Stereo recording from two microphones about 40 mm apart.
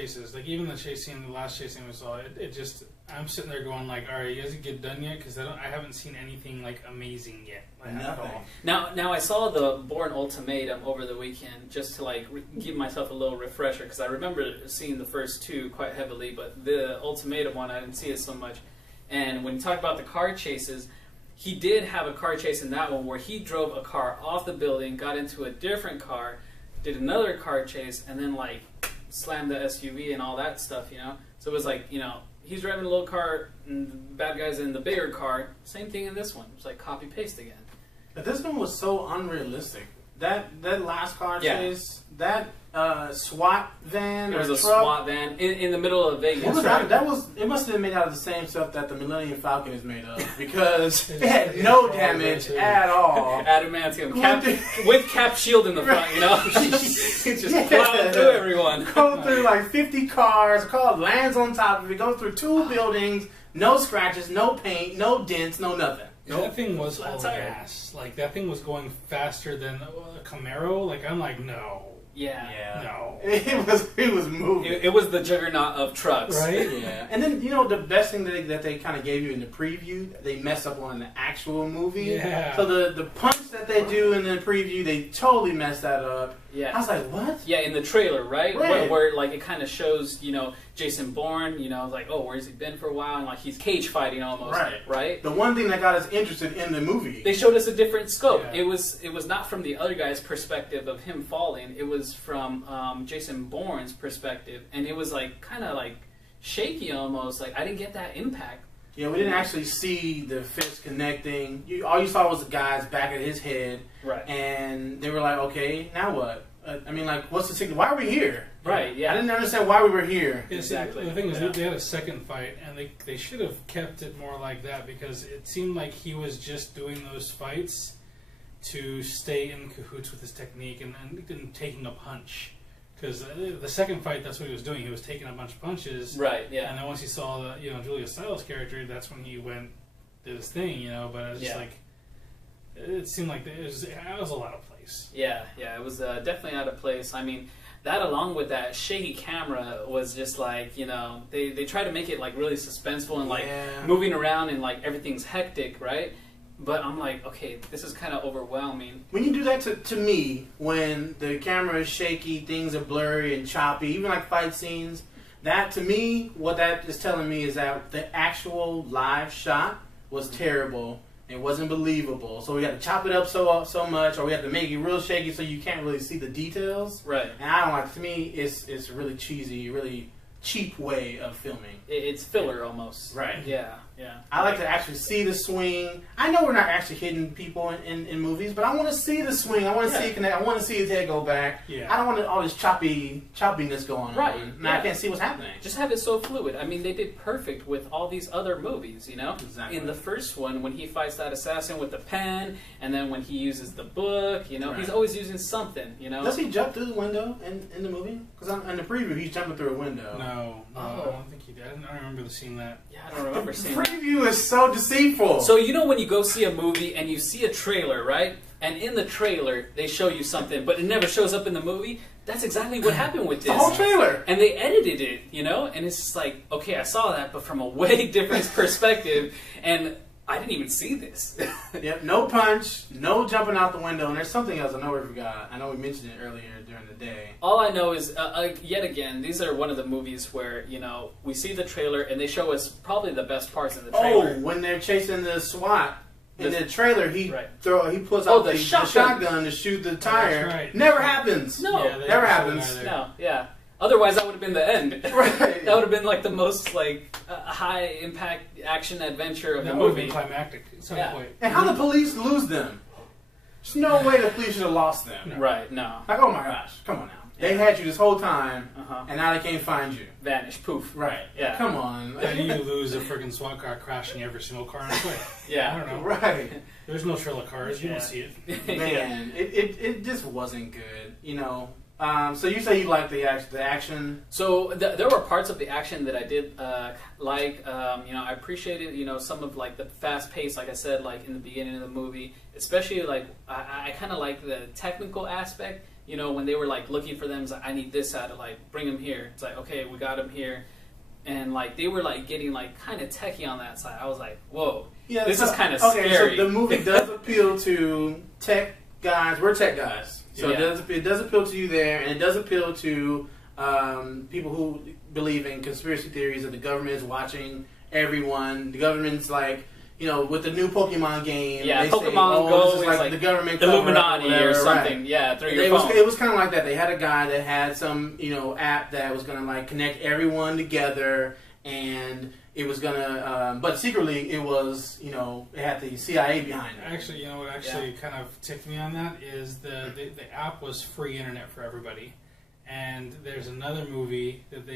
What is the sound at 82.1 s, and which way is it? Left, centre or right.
Speech, centre.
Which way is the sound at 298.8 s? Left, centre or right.
Centre.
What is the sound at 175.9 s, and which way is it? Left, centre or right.
Speech, centre.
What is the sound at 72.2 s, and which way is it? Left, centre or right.
Speech, centre.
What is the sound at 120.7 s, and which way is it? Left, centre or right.
Speech, centre.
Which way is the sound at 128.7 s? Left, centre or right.
Centre.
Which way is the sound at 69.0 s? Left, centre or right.
Centre.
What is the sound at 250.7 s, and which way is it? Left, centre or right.
Speech, centre.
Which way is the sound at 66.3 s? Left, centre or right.
Centre.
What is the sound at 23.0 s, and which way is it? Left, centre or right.
Speech, centre.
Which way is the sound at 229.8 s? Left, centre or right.
Centre.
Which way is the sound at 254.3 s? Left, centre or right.
Centre.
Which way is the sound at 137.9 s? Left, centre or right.
Centre.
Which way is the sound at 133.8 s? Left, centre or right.
Centre.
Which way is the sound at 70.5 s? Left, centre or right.
Centre.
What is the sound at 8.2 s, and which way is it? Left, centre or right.
Speech, centre.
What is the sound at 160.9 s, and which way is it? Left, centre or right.
Speech, centre.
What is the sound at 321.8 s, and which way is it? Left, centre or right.
A man's voice, centre.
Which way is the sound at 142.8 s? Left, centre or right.
Centre.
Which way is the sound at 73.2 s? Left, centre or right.
Centre.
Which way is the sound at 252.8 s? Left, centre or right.
Centre.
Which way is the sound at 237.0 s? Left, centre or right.
Centre.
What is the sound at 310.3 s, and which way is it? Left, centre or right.
Speech, centre.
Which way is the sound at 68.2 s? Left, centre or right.
Centre.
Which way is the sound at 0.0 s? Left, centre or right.
Centre.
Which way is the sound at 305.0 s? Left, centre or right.
Centre.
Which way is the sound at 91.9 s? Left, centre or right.
Centre.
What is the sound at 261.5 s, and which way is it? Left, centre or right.
Speech, centre.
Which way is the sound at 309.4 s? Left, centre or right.
Left.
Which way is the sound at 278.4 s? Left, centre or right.
Centre.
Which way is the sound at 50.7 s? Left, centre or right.
Centre.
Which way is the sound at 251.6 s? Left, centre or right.
Centre.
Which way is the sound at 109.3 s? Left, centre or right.
Centre.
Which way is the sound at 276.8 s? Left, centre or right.
Centre.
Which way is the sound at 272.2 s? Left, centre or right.
Centre.